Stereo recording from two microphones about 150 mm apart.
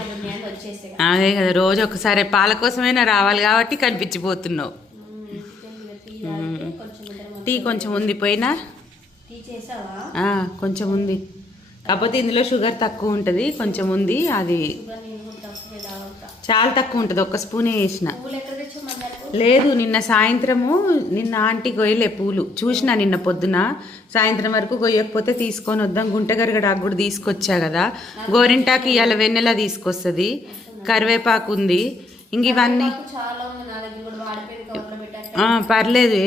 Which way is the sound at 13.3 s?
10° left (ahead or behind).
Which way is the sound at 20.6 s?
20° left (ahead or behind).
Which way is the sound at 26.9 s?
5° left (ahead or behind).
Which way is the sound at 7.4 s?
15° left (ahead or behind).